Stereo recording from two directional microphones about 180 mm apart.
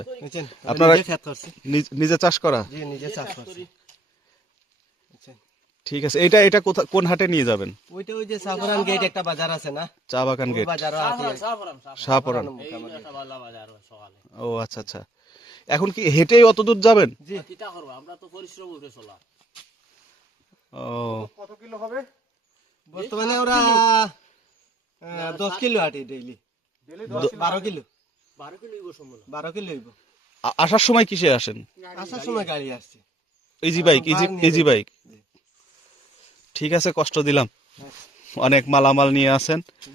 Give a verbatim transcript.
আপনারা নিজে চাষ করা? জি নিজে চাষ করছি। ঠিক আছে, এটা এটা কোন হাটে নিয়ে যাবেন? ওইটা ওই যে সাফরান গেট একটা বাজার আছে না, চা বাগান গেট বাজার আছে, সাফরান। ও আচ্ছা আচ্ছা, এখন কি হেঁটেই অত দূর যাবেন? জি কিটা করব, আমরা তো পরিশ্রম করে চলা। ও কত কিলো হবে বর্তমানে? ওরা দশ কিলো হাঁটি ডেইলি, বারো কিলো বারো কিলো হইব সম্ভবত, বারো কিলো হইব। আসার সময় কিসে আসেন? আসার সময় গাড়ি আসছে, easy bike, easy easy bike. ঠিক আছে, কষ্ট দিলাম, অনেক মালামাল নিয়ে আসেন।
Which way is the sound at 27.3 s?
10° left (ahead or behind).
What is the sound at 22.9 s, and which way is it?
A man's voice, 20° left (ahead or behind).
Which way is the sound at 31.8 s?
15° left (ahead or behind).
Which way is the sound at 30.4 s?
35° left (ahead or behind).